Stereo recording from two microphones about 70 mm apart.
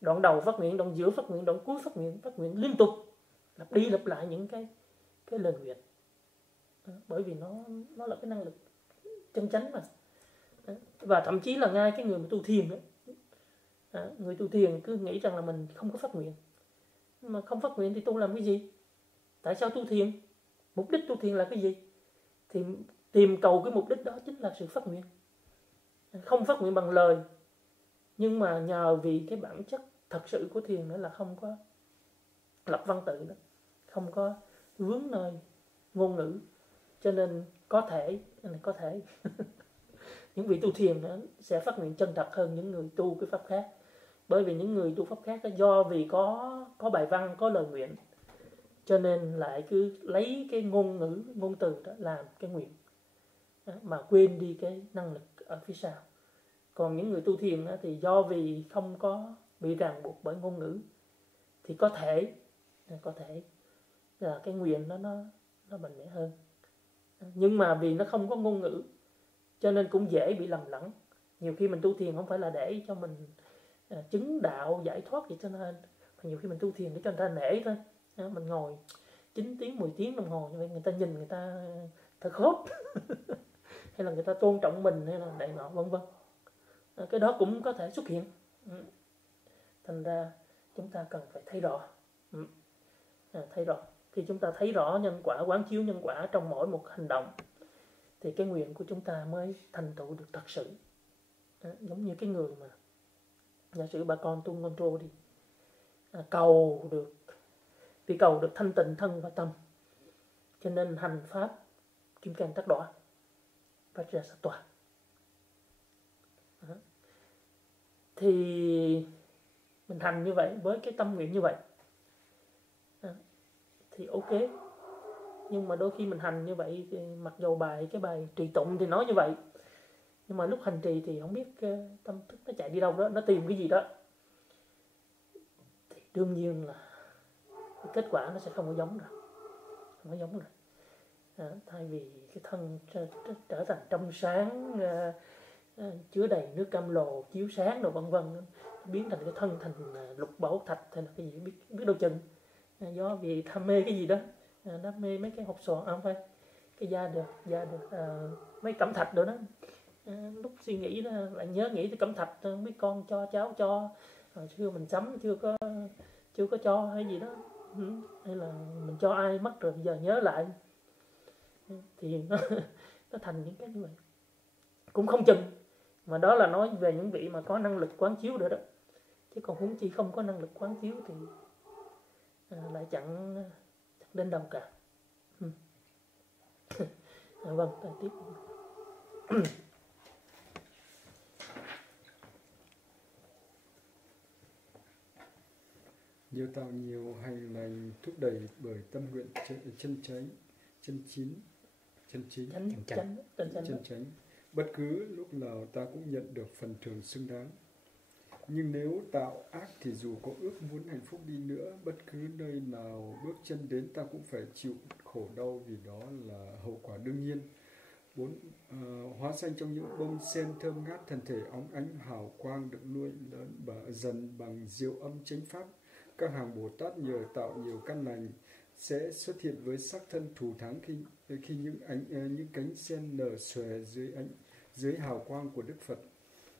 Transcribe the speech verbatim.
đoạn đầu phát nguyện, đoạn giữa phát nguyện, đoạn cuối phát nguyện, phát nguyện liên tục, lặp đi lặp lại những cái cái lời nguyện. Đó, bởi vì nó nó là cái năng lực chân chánh mà. Đó, và thậm chí là ngay cái người mà tu thiền đó, à, người tu thiền cứ nghĩ rằng là mình không có phát nguyện, mà không phát nguyện thì tu làm cái gì? Tại sao tu thiền? Mục đích tu thiền là cái gì? Thì tìm cầu cái mục đích đó chính là sự phát nguyện. Không phát nguyện bằng lời, nhưng mà nhờ vì cái bản chất thật sự của thiền nữa là không có lập văn tự đó, không có vướng nơi ngôn ngữ, cho nên có thể có thể những vị tu thiền đó sẽ phát nguyện chân thật hơn những người tu cái pháp khác. Bởi vì những người tu pháp khác đó, do vì có có bài văn, có lời nguyện, cho nên lại cứ lấy cái ngôn ngữ, ngôn từ đó làm cái nguyện, đó, mà quên đi cái năng lực ở phía sau. Còn những người tu thiền đó, thì do vì không có bị ràng buộc bởi ngôn ngữ, thì có thể có thể là cái nguyện đó nó nó mạnh mẽ hơn. Nhưng mà vì nó không có ngôn ngữ, cho nên cũng dễ bị lầm lẫn. Nhiều khi mình tu thiền không phải là để cho mình à, chứng đạo giải thoát gì cho nên, mà nhiều khi mình tu thiền để cho người ta nể thôi. À, mình ngồi chín tiếng mười tiếng đồng hồ, như vậy người ta nhìn người ta thật khốt hay là người ta tôn trọng mình, hay là đại nọ vân vân. À, cái đó cũng có thể xuất hiện. Ừ. Thành ra chúng ta cần phải thấy rõ. Ừ. À, thấy rõ. Khi chúng ta thấy rõ nhân quả, quán chiếu nhân quả trong mỗi một hành động, thì cái nguyện của chúng ta mới thành tựu được thật sự. À, giống như cái người mà giả sử bà con tu ngôn trô đi, à, cầu được, vì cầu được thanh tịnh thân và tâm, cho nên hành pháp kim cang tắc đọa, phát ra sát tòa. À, thì mình hành như vậy với cái tâm nguyện như vậy, à, thì ok. Nhưng mà đôi khi mình hành như vậy thì mặc dầu bài cái bài trì tụng thì nói như vậy, nhưng mà lúc hành trì thì không biết tâm thức nó chạy đi đâu đó, nó tìm cái gì đó, thì đương nhiên là cái kết quả nó sẽ không có giống rồi, không có giống rồi. À, thay vì cái thân trở, trở thành trong sáng, à, à, chứa đầy nước cam lồ chiếu sáng rồi vân vân, biến thành cái thân thành lục bảo thạch hay là cái gì biết biết đâu chừng, à, do vì tham mê cái gì đó. À, đam mê mấy cái hộp sọ, à, không phải cái da được da được à, mấy cẩm thạch rồi đó. À, lúc suy nghĩ đó lại nhớ nghĩ tới cẩm thạch, mấy con cho cháu cho, à, chưa mình sắm chưa có chưa có cho hay gì đó, ừ. Hay là mình cho ai mất rồi giờ nhớ lại, thì nó nó thành những cái như vậy cũng không chừng. Mà đó là nói về những vị mà có năng lực quán chiếu nữa đó, chứ còn huống chi không có năng lực quán chiếu thì à, lại chẳng đến đâu cả. Ừ. À, vâng, tiếp. Nhờ tạo nhiều hành lành thúc đẩy bởi tâm nguyện chân chánh, chân chín, chân chín, chân chánh, chân chánh. Bất cứ lúc nào ta cũng nhận được phần thưởng xứng đáng. Nhưng nếu tạo ác thì dù có ước muốn hạnh phúc đi nữa, bất cứ nơi nào bước chân đến ta cũng phải chịu khổ đau, vì đó là hậu quả đương nhiên. Bốn, uh, hóa xanh trong những bông sen thơm ngát, thân thể óng ánh hào quang được nuôi lớn và dần bằng diệu âm chánh pháp. Các hàng Bồ Tát nhờ tạo nhiều căn lành sẽ xuất hiện với sắc thân thù thắng khi khi những ánh uh, những cánh sen nở xòe dưới ánh dưới hào quang của Đức Phật.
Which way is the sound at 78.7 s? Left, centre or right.
Centre.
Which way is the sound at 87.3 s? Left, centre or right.
Centre.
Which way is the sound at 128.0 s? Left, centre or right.
Centre.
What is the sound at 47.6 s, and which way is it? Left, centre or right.
Speech, centre.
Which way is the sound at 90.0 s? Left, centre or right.
Centre.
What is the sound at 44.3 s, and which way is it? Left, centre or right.
Speech, centre.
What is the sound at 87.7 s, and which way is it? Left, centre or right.
Speech, centre.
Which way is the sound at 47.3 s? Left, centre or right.
Centre.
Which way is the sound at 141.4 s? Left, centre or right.
Right.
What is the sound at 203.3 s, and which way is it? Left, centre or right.
Speech, right.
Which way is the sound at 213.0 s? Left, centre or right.
Right.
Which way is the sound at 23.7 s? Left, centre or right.
Centre.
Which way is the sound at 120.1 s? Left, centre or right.
Centre.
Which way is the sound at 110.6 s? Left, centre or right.
Right.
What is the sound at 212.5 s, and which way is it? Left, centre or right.
A man's voice, right.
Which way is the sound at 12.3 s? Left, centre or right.
Centre.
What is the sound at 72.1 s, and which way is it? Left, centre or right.
A woman's voice, centre.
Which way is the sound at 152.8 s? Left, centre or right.
Centre.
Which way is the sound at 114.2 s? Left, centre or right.
Centre.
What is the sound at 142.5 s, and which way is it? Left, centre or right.
Speech, centre.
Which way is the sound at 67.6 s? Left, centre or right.
Centre.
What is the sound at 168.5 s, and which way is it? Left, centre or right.
Speech, centre.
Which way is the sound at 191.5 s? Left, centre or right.
Right.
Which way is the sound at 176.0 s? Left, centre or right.
Centre.